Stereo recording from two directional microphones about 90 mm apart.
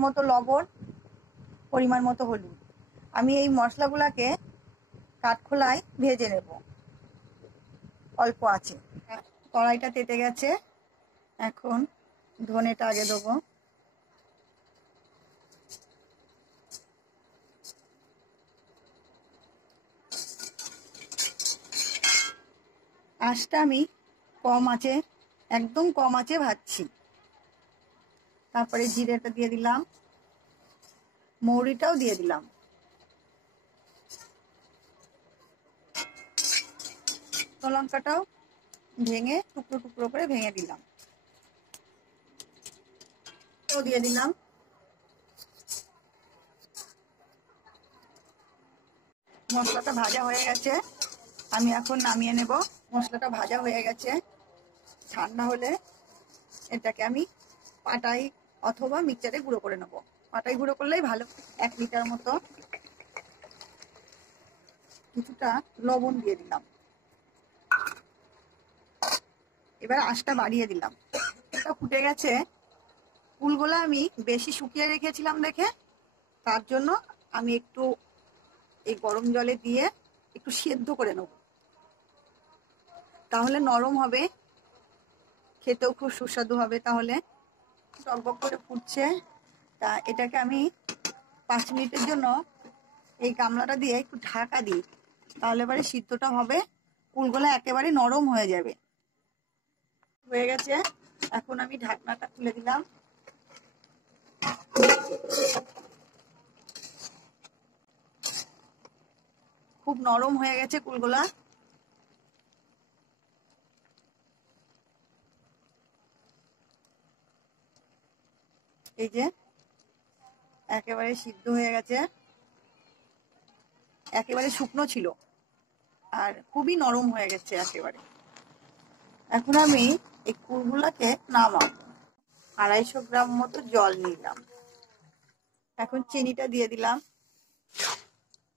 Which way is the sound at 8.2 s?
30° right (ahead or behind).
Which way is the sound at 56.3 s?
35° right (ahead or behind).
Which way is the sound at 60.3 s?
30° right (ahead or behind).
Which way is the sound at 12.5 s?
35° right (ahead or behind).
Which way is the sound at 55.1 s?
30° right (ahead or behind).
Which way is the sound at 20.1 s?
35° right (ahead or behind).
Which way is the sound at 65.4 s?
30° left (ahead or behind).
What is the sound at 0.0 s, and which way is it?
A woman's voice, 25° right (ahead or behind).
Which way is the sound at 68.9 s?
35° right (ahead or behind).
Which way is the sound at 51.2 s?
30° right (ahead or behind).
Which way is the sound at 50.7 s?
35° right (ahead or behind).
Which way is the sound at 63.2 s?
35° right (ahead or behind).